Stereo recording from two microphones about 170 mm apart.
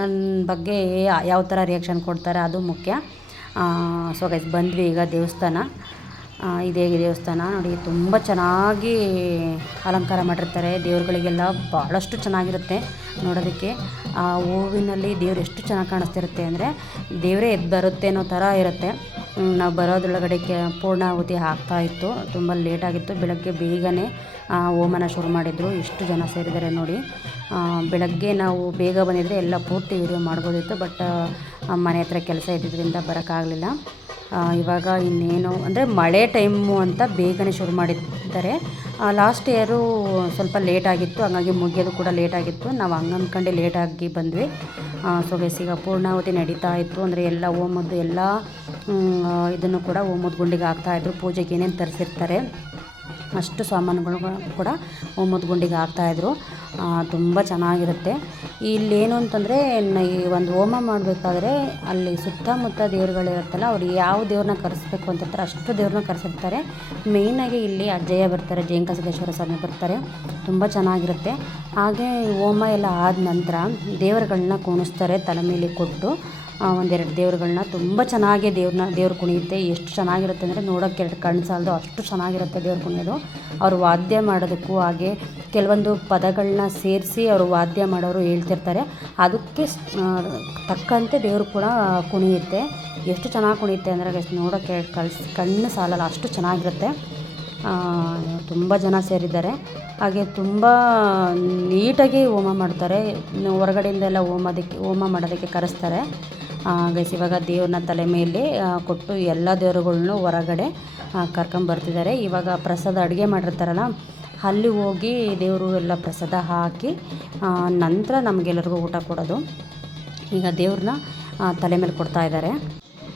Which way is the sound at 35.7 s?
Centre (ahead or behind).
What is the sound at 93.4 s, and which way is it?
Speech, 15° right (ahead or behind).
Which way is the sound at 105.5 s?
15° right (ahead or behind).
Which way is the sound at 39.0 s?
Centre (ahead or behind).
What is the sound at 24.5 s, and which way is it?
Speech, centre (ahead or behind).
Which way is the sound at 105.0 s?
25° right (ahead or behind).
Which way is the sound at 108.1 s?
Centre (ahead or behind).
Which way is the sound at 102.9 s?
5° right (ahead or behind).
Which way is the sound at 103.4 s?
20° right (ahead or behind).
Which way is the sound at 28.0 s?
Centre (ahead or behind).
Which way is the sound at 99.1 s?
10° right (ahead or behind).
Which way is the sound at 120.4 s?
5° right (ahead or behind).